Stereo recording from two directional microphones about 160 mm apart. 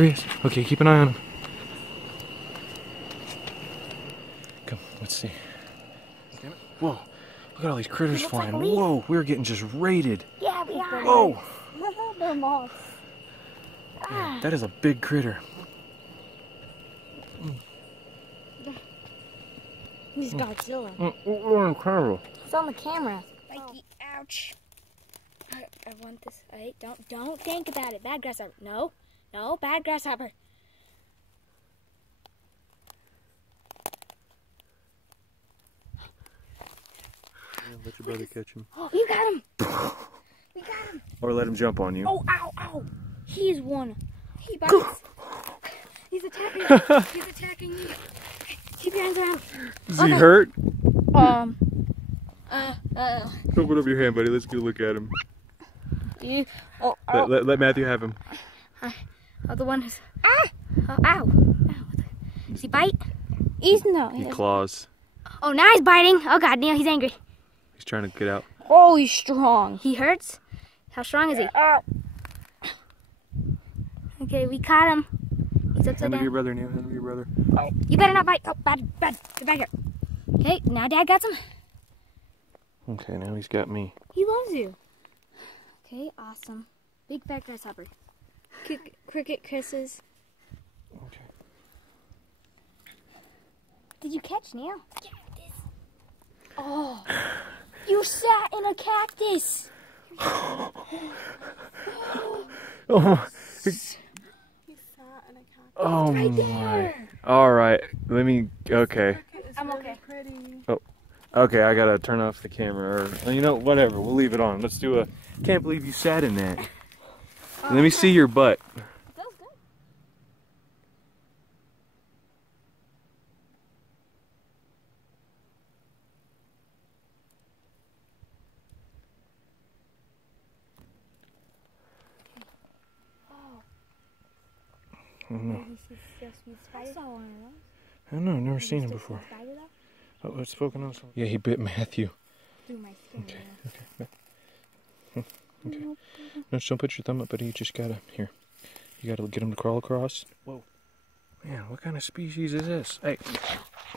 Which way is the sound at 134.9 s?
10° right (ahead or behind).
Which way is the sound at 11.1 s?
20° right (ahead or behind).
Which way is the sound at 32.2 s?
40° left (ahead or behind).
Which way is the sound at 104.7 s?
20° left (ahead or behind).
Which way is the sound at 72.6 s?
30° right (ahead or behind).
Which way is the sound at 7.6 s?
10° right (ahead or behind).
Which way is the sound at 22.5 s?
25° right (ahead or behind).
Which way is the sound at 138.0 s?
15° right (ahead or behind).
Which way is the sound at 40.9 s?
20° right (ahead or behind).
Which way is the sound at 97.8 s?
30° left (ahead or behind).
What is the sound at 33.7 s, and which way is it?
Crunch, 40° left (ahead or behind).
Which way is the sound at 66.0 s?
Centre (ahead or behind).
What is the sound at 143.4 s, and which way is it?
Stir, 60° right (ahead or behind).